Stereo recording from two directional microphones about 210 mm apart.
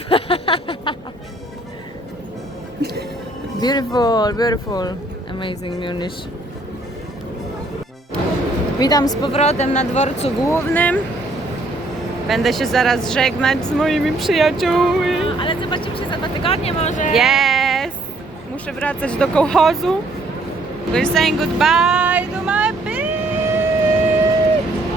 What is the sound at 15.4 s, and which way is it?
Speech, 25° left (ahead or behind).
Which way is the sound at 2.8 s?
50° right (ahead or behind).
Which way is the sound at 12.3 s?
Centre (ahead or behind).